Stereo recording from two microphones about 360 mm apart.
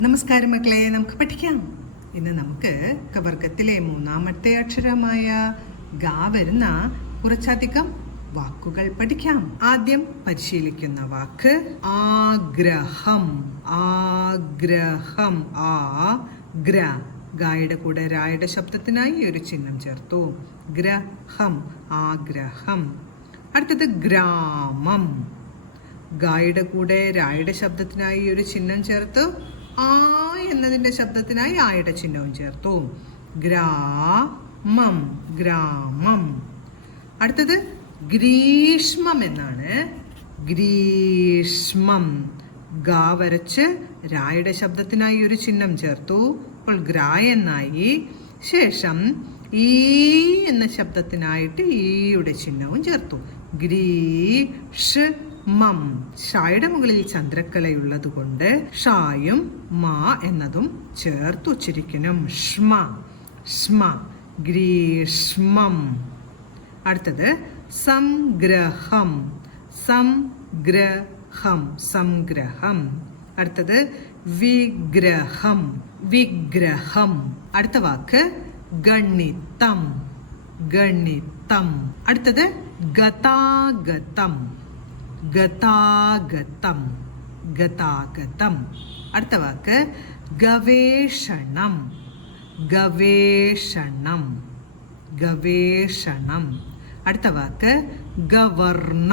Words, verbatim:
നമസ്കാരം മക്കളെ, നമുക്ക് പഠിക്കാം. ഇന്ന് നമുക്ക് കവർഗത്തിലെ മൂന്നാമത്തെ അക്ഷരമായ ഗ വരുന്ന കുറച്ചധികം വാക്കുകൾ പഠിക്കാം. ആദ്യം പരിശീലിക്കുന്ന വാക്ക് ആഗ്രഹം. ആഗ്രഹം. ആ ഗ്ര. ഗായുടെ കൂടെ രായുടെ ശബ്ദത്തിനായി ഒരു ചിഹ്നം ചേർത്തു. ഗ്രഹം. ആഗ്രഹം. അടുത്തത് ഗ്രാമം. ഗായുടെ കൂടെ രായുടെ ശബ്ദത്തിനായി ഒരു ചിഹ്നം ചേർത്തു. ആ എന്നതിന്റെ ശബ്ദത്തിനായി ആയുടെ ചിഹ്നവും ചേർത്തു. ഗ്രാമം. ഗ്രാമം. അടുത്തത് ഗ്രീഷ്മം എന്നാണ്. ഗ്രീഷ്മം. ഗാ വരച്ച് രായുടെ ശബ്ദത്തിനായി ഒരു ചിഹ്നം ചേർത്തു. അപ്പോൾ ഗ്രാ എന്നായി. ശേഷം ഈ എന്ന ശബ്ദത്തിനായിട്ട് ഈയുടെ ചിഹ്നവും ചേർത്തു. ഗ്രീഷ്മം. ഷായുടെ മുകളിൽ ചന്ദ്രക്കലയുള്ളത് കൊണ്ട് ഷായും മാ എന്നതും ചേർത്ത് ഉച്ചരിക്കണം. ഷ്മ. സ്മ. ഗ്രീഷ്മം. അടുത്തത് സംഗ്രഹം. സംഗ്രഹം. സംഗ്രഹം. അടുത്തത് വിഗ്രഹം. വിഗ്രഹം. അടുത്ത വാക്ക് ഗണിതം. ഗണിതം. അടുത്തത് ഗതാഗതം. ഗതാഗതം. ഗതാഗതം. അടുത്ത വാക്ക് ഗവേഷണം. ഗവേഷണം. ഗവേഷണം. അടുത്ത വാക്ക് ഗവർണർ.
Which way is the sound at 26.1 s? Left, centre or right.
Left.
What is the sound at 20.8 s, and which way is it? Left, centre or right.
A woman's voice, left.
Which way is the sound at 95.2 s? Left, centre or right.
Left.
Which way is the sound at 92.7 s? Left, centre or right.
Left.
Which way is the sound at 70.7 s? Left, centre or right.
Left.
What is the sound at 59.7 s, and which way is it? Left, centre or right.
A man's voice, left.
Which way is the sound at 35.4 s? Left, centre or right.
Left.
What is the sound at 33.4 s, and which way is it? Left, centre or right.
A woman's voice, left.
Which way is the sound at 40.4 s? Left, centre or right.
Left.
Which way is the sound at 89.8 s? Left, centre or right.
Left.